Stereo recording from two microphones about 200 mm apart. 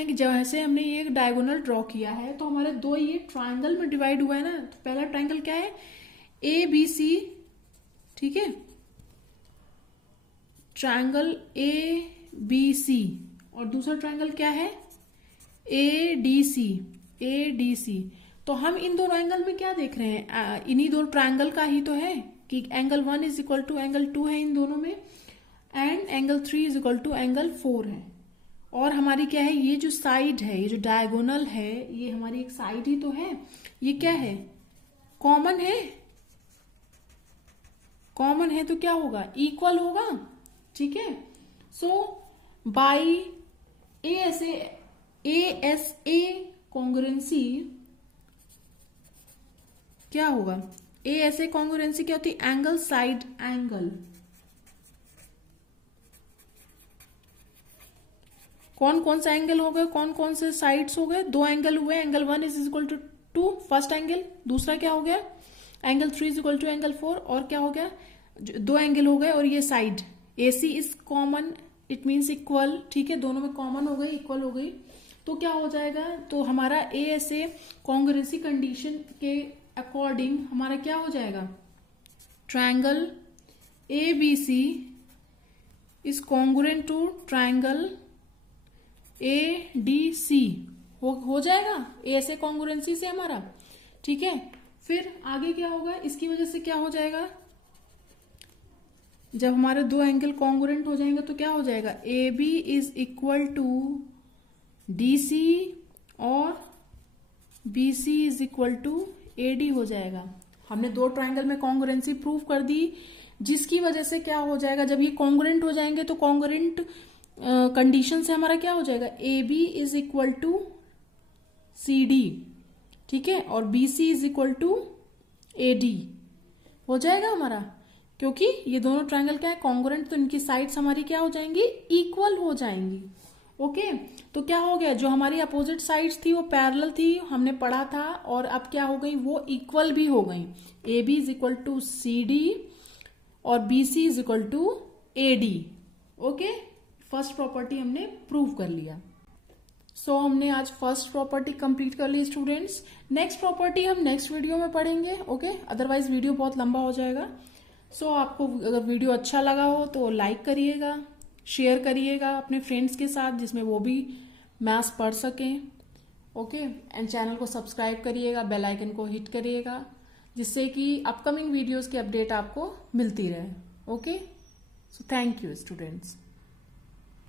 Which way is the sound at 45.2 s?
50° left (ahead or behind).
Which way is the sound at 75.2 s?
45° left (ahead or behind).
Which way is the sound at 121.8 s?
25° left (ahead or behind).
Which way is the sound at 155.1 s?
15° left (ahead or behind).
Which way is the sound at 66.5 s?
30° left (ahead or behind).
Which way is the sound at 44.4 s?
50° left (ahead or behind).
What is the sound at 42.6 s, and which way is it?
A woman's voice, 25° left (ahead or behind).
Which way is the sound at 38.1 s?
45° left (ahead or behind).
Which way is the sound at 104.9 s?
40° left (ahead or behind).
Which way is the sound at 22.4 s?
40° left (ahead or behind).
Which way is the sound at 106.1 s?
45° left (ahead or behind).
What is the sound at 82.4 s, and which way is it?
A woman's voice, 40° left (ahead or behind).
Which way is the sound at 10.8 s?
45° left (ahead or behind).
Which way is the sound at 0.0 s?
40° left (ahead or behind).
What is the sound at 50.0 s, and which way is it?
A woman's voice, 45° left (ahead or behind).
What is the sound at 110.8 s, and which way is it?
Speech, 20° left (ahead or behind).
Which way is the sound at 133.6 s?
40° left (ahead or behind).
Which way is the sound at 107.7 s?
40° left (ahead or behind).